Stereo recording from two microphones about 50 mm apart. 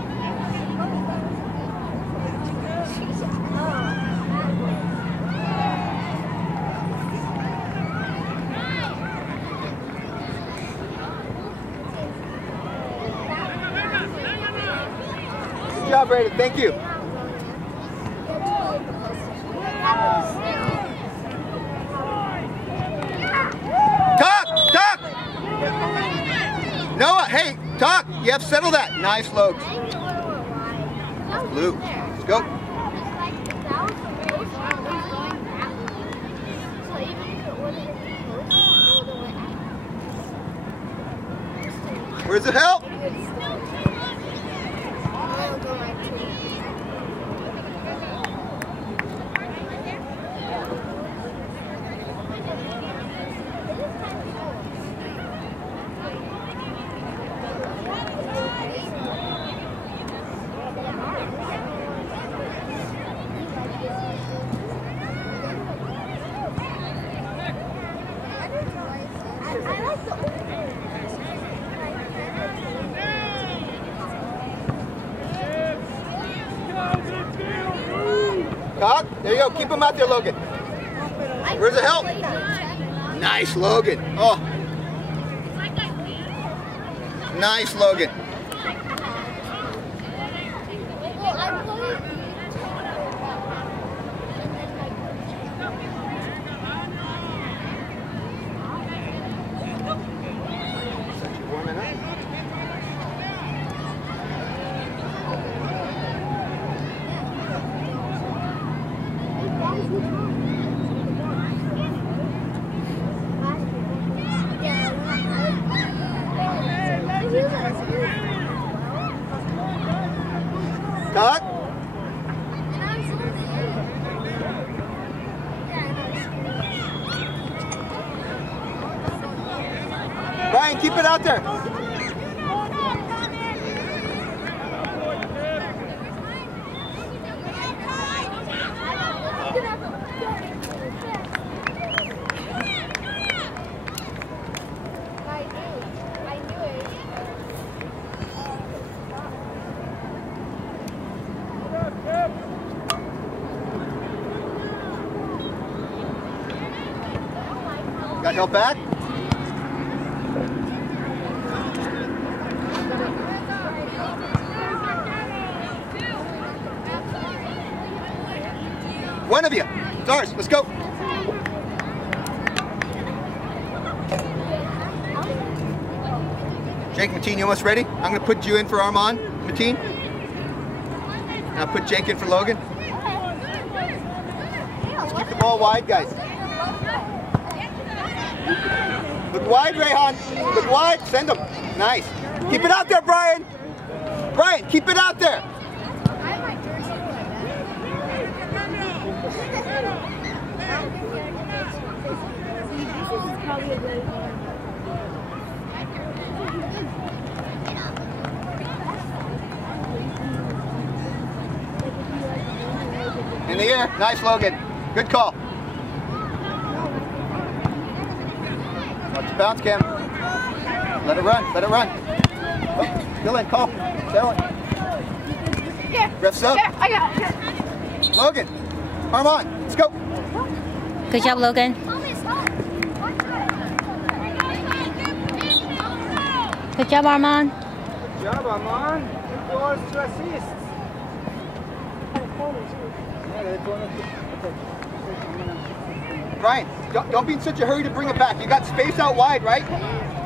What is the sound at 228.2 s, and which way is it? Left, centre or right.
Speech, left.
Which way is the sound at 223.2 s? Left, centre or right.
Left.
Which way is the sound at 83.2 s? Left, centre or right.
Centre.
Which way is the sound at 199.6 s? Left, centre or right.
Right.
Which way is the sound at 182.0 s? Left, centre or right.
Left.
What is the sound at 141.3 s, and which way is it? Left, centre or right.
Run, right.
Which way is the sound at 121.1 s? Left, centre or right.
Left.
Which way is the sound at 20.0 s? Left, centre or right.
Left.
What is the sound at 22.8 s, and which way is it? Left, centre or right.
Run, left.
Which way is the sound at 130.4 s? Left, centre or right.
Left.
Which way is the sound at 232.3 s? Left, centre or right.
Right.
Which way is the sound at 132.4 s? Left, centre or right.
Centre.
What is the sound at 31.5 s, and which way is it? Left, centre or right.
Speech, centre.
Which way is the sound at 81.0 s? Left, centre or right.
Right.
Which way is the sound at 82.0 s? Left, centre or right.
Right.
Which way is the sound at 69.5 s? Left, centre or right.
Right.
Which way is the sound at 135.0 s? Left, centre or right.
Left.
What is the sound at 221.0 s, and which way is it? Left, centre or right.
Speech, left.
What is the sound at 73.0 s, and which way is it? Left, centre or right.
Vehicle, right.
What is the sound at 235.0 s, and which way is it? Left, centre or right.
Vehicle, right.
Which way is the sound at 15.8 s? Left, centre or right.
Left.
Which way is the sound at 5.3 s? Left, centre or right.
Left.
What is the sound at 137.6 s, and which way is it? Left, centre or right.
Vehicle, left.